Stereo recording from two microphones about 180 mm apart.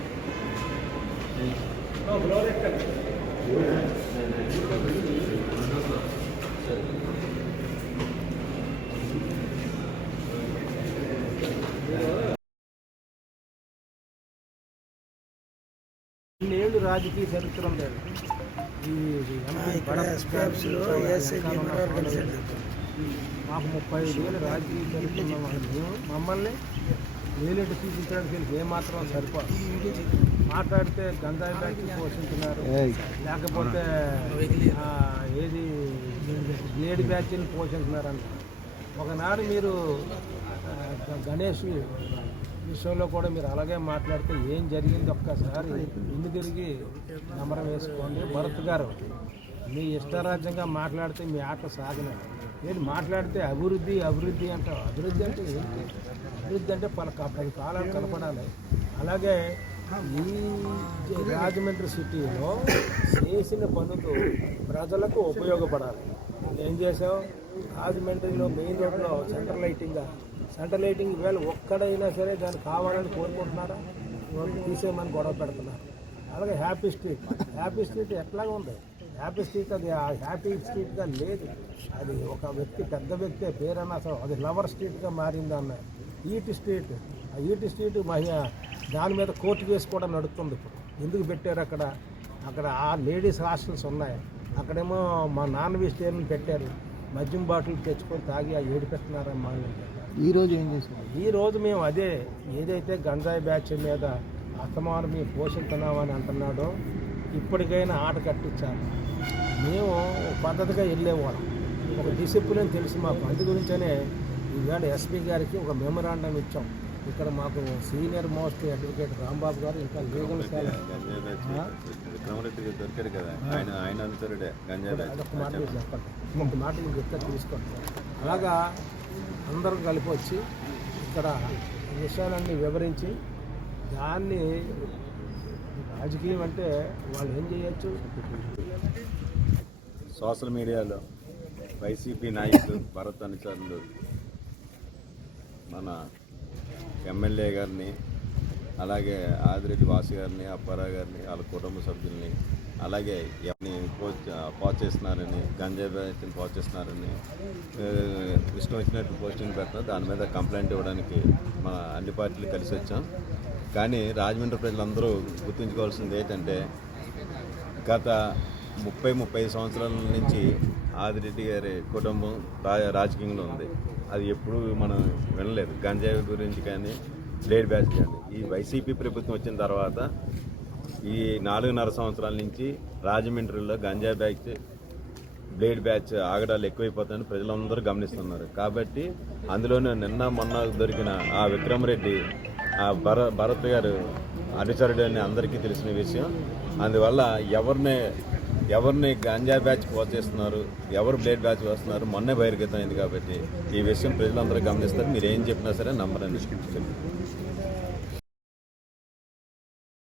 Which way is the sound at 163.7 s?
Centre (ahead or behind).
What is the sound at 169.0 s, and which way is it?
Speech, 25° left (ahead or behind).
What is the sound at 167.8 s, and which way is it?
Speech, 5° right (ahead or behind).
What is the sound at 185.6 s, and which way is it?
Speech, centre (ahead or behind).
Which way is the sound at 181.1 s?
Centre (ahead or behind).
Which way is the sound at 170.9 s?
5° right (ahead or behind).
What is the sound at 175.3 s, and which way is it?
Speech, centre (ahead or behind).